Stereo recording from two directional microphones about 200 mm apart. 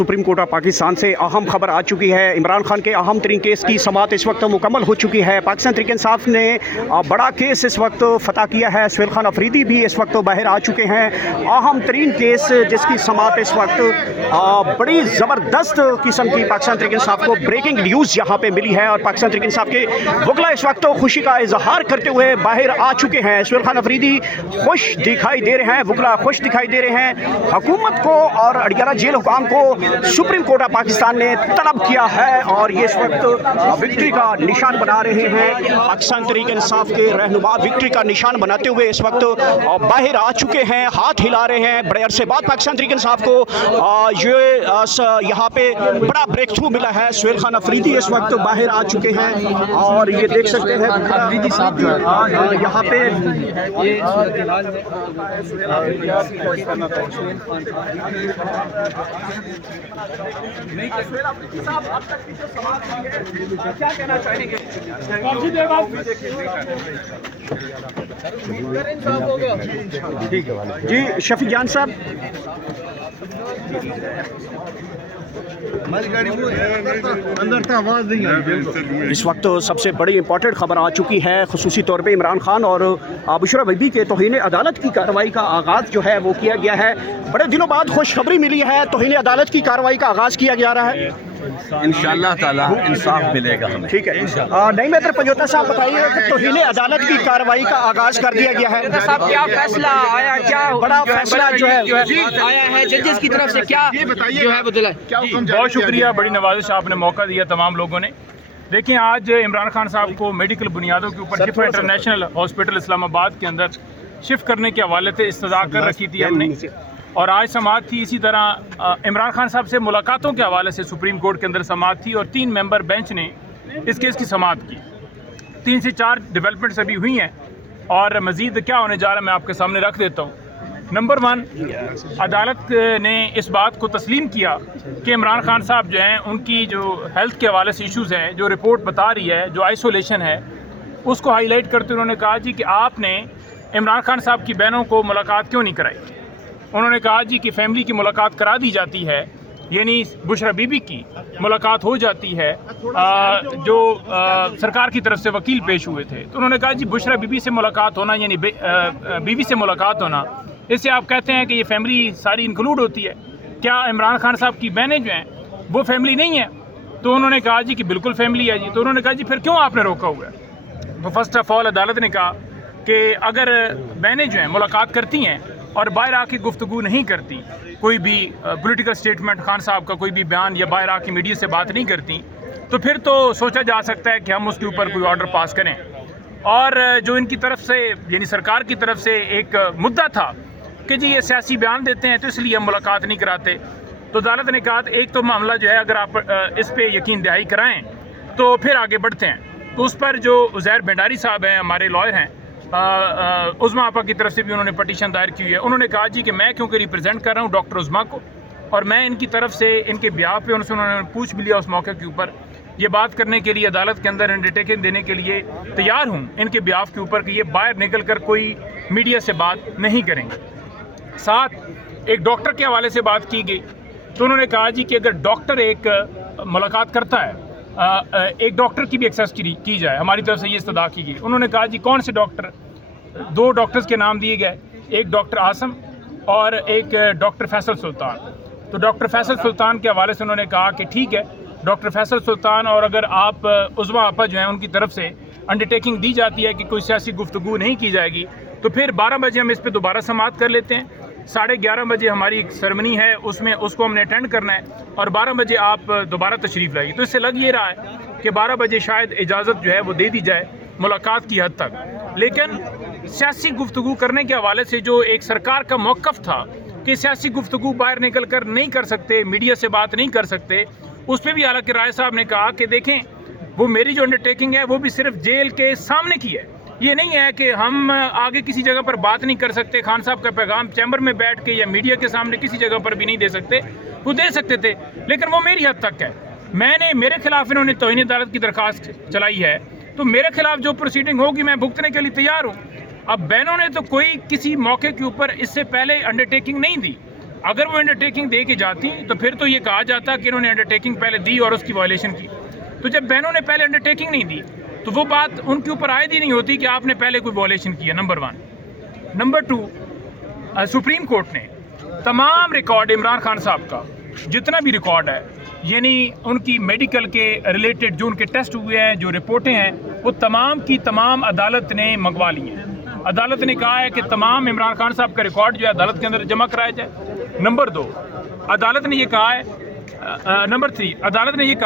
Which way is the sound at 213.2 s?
20° left (ahead or behind).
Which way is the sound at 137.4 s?
30° left (ahead or behind).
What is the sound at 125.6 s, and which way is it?
A man's voice, 10° left (ahead or behind).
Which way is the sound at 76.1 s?
55° right (ahead or behind).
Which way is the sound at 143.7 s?
20° left (ahead or behind).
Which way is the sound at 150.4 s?
15° left (ahead or behind).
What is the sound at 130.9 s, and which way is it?
A man's voice, 15° left (ahead or behind).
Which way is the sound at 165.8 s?
15° left (ahead or behind).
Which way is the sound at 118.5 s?
15° left (ahead or behind).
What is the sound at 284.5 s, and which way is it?
A man's voice, 25° left (ahead or behind).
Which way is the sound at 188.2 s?
20° left (ahead or behind).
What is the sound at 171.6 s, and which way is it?
Speech, 15° left (ahead or behind).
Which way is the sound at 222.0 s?
20° left (ahead or behind).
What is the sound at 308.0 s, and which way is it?
A man's voice, 20° left (ahead or behind).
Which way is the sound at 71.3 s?
5° right (ahead or behind).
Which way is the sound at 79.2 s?
25° left (ahead or behind).